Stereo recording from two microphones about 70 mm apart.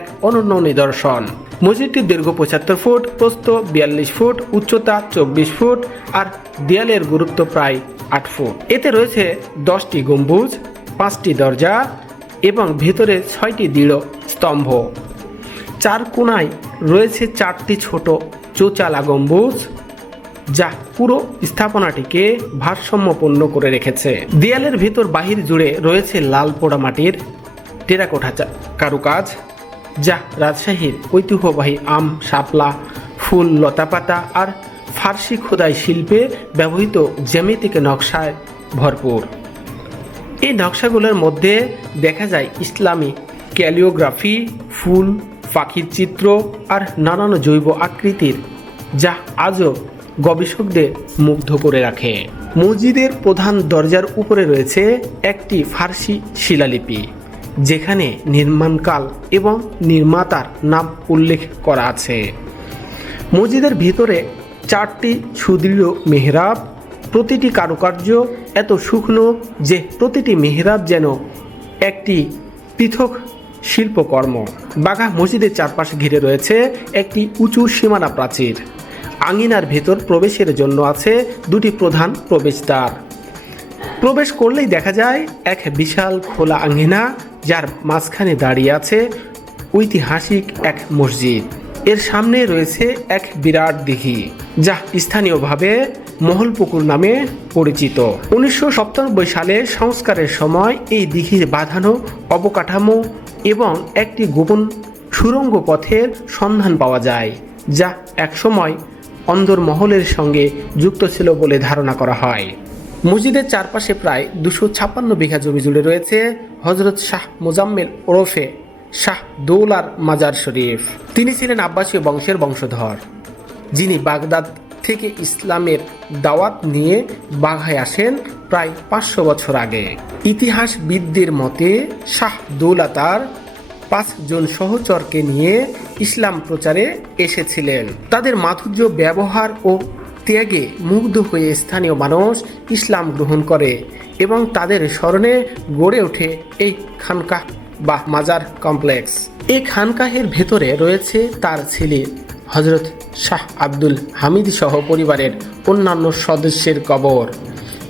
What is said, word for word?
অনন্য নিদর্শন। মসজিদটি দৈর্ঘ্য পঁচাত্তর ফুট, প্রস্থ বিয়াল্লিশ ফুট, উচ্চতা চব্বিশ ফুট আর দেয়ালের গুরুত্ব প্রায় আট ফুট। এতে রয়েছে দশটি গম্বুজ, পাঁচটি দরজা এবং ভেতরে ছয়টি দৃঢ় স্তম্ভ। চার কোণায় রয়েছে চারটি ছোট চৌচালা গম্বুজ, যা পুরো স্থাপনাটিকে ভারসাম্যপূর্ণ করে রেখেছে। দেয়ালের ভেতর বাহির জুড়ে রয়েছে লাল পোড়ামাটির টেরাকোটা কারুকাজ, যা রাজশাহীর ঐতিহ্যবাহী আম, শাপলা, ফুল, লতাপাতা আর ফার্সি খোদাই শিল্পে ব্যবহৃত জ্যামিতিক নকশায় ভরপুর। এই নকশাগুলোর মধ্যে দেখা যায় ইসলামী ক্যালিওগ্রাফি, ফুল, পাখির চিত্র আর নানান জৈব আকৃতির, যা আজও গবেষকদের মুগ্ধ করে রাখে। মসজিদের প্রধান দরজার উপরে রয়েছে একটি ফার্সি শিলালিপি, যেখানে নির্মাণকাল এবং নির্মাতার নাম উল্লেখ করা আছে। মসজিদের ভিতরে চারটি সুদৃঢ় মেহরাব, প্রতিটি কারুকার্য এত সূক্ষ্ম যে প্রতিটি মেহরাব যেন একটি পৃথক শিল্পকর্ম। বাঘা মসজিদের চারপাশে ঘিরে রয়েছে একটি উঁচু সীমানা প্রাচীর। আঙিনার ভেতর প্রবেশের জন্য আছে দুটি প্রধান প্রবেশদ্বার। প্রবেশ করলেই দেখা যায় এক বিশাল খোলা আঙিনা, যার মাঝখানে দাঁড়িয়ে আছে ঐতিহাসিক এক মসজিদ। এর সামনে রয়েছে এক বিরাট দিঘি, যা স্থানীয়ভাবে মহলপুকুর নামে পরিচিত। উনিশশো সাতানব্বই সালে সংস্কারের সময় এই দিঘির বাঁধানো অবকাঠামো এবং একটি গোপন সুড়ঙ্গ পথের সন্ধান পাওয়া যায়, যা একসময় অন্দরমহলের সঙ্গে যুক্ত ছিল বলে ধারণা করা হয়। মসজিদের চারপাশে প্রায় দুশো ছাপ্পান্ন বিঘা জমি জুড়ে রয়েছে হজরত শাহ মোজাম্মেল ওরফে শাহ দৌলার মাজার শরীফ। তিনি ছিলেন আব্বাসীয় বংশের বংশধর, যিনি বাগদাদ থেকে ইসলামের দাওয়াত নিয়ে বাঘায় আসেন প্রায় পাঁচশো বছর আগে। ইতিহাসবিদদের মতে শাহ দৌলা তার পাঁচজন সহচরকে নিয়ে ইসলাম প্রচারে এসেছিলেন। তাদের মাধুর্য, ব্যবহার ও ত্যাগে মুগ্ধ হয়ে স্থানীয় মানুষ ইসলাম গ্রহণ করে এবং তাদের স্মরণে গড়ে ওঠে এই খানকাহ বা মাজার কমপ্লেক্স। এই খানকাহের ভেতরে রয়েছে তার ছেলে হজরত শাহ আব্দুল হামিদ সহ পরিবারের অন্যান্য সদস্যের কবর।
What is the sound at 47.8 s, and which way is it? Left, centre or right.
Speech, centre.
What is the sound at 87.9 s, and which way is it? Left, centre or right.
Speech, left.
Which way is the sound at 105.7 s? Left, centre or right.
Left.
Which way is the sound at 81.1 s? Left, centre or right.
Left.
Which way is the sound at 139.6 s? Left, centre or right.
Left.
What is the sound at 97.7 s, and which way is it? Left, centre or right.
A woman's voice, left.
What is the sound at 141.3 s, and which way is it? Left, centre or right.
Speech, left.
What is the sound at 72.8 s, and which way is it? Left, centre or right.
Speech, left.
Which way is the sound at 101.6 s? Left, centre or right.
Centre.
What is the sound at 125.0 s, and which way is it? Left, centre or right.
A woman's voice, left.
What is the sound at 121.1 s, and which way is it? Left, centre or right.
Speech, left.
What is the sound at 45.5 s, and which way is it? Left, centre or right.
Speech, centre.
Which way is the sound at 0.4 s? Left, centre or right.
Left.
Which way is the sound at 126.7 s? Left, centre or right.
Left.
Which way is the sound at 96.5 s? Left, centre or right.
Centre.